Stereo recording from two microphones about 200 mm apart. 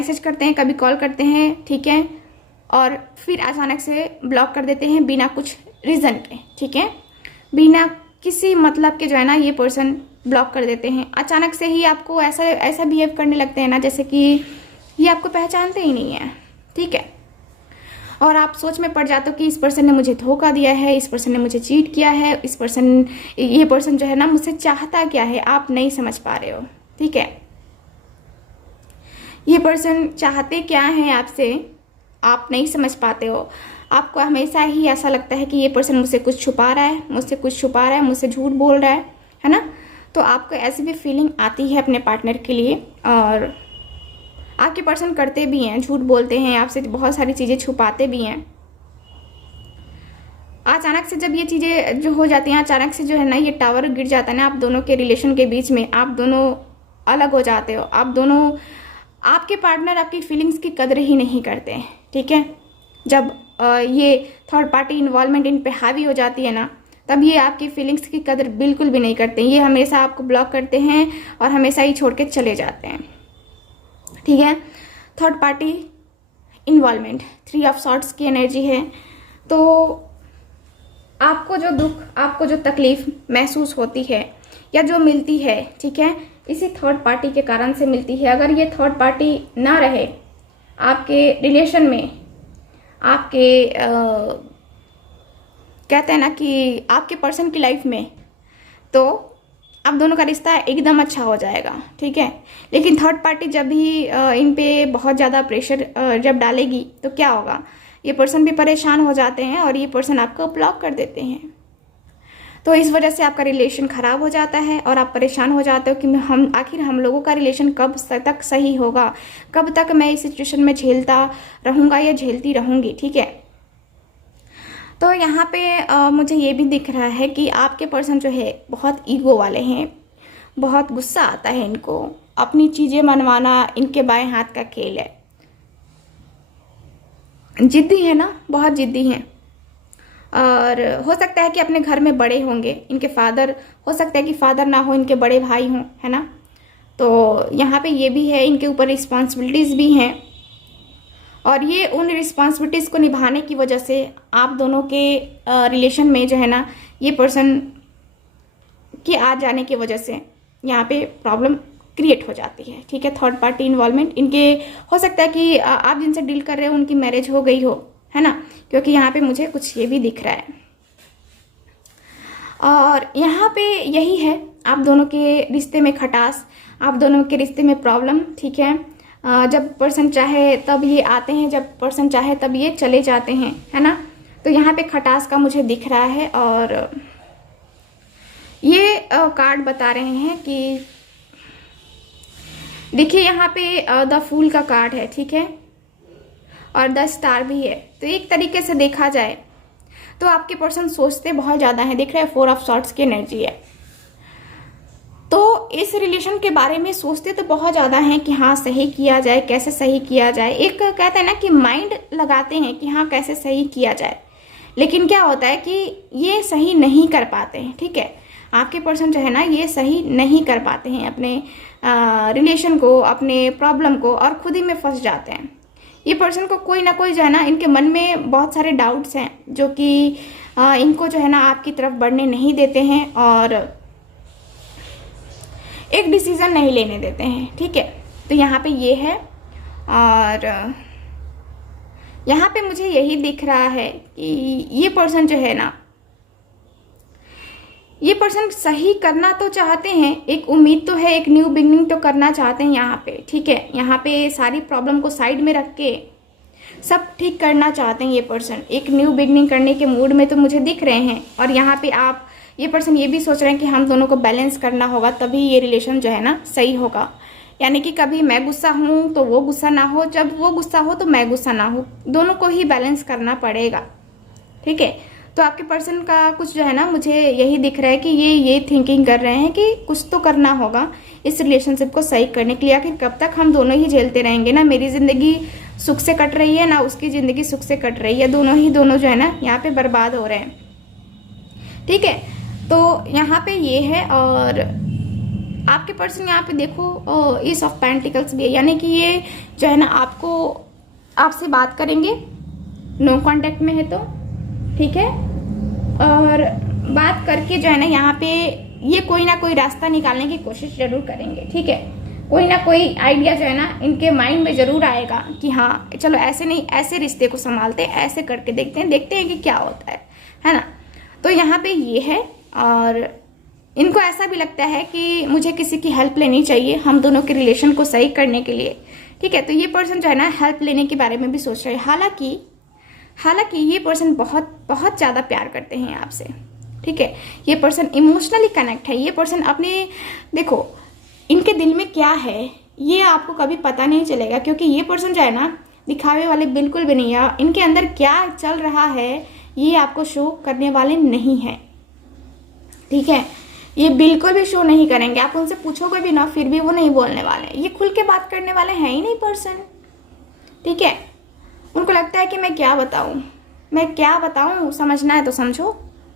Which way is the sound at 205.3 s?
35° left (ahead or behind).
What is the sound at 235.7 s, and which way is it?
A woman's voice, 35° left (ahead or behind).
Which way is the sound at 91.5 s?
50° left (ahead or behind).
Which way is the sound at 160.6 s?
35° left (ahead or behind).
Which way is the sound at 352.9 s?
35° left (ahead or behind).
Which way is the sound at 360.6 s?
35° left (ahead or behind).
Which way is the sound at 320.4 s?
40° left (ahead or behind).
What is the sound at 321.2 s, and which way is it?
A woman's voice, 40° left (ahead or behind).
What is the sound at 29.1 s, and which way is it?
A woman's voice, 40° left (ahead or behind).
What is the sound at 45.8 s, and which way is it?
A woman's voice, 35° left (ahead or behind).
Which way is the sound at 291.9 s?
40° left (ahead or behind).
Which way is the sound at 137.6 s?
40° left (ahead or behind).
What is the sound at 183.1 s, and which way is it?
A woman's voice, 40° left (ahead or behind).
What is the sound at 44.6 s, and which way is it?
A woman's voice, 40° left (ahead or behind).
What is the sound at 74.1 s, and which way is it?
A woman's voice, 40° left (ahead or behind).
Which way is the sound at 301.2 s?
15° left (ahead or behind).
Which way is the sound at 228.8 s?
40° left (ahead or behind).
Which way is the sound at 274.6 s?
40° left (ahead or behind).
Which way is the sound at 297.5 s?
40° left (ahead or behind).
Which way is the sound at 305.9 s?
40° left (ahead or behind).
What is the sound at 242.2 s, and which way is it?
A woman's voice, 40° left (ahead or behind).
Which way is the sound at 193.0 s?
40° left (ahead or behind).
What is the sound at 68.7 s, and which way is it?
A woman's voice, 40° left (ahead or behind).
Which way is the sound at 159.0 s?
35° left (ahead or behind).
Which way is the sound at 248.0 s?
40° left (ahead or behind).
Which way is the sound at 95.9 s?
40° left (ahead or behind).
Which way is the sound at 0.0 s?
45° left (ahead or behind).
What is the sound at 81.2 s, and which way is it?
A woman's voice, 45° left (ahead or behind).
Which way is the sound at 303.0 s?
40° left (ahead or behind).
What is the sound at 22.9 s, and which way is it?
A woman's voice, 45° left (ahead or behind).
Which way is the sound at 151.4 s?
35° left (ahead or behind).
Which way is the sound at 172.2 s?
40° left (ahead or behind).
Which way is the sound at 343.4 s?
30° left (ahead or behind).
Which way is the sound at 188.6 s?
45° left (ahead or behind).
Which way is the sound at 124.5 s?
45° left (ahead or behind).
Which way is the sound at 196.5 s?
45° left (ahead or behind).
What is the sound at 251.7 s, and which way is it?
A woman's voice, 40° left (ahead or behind).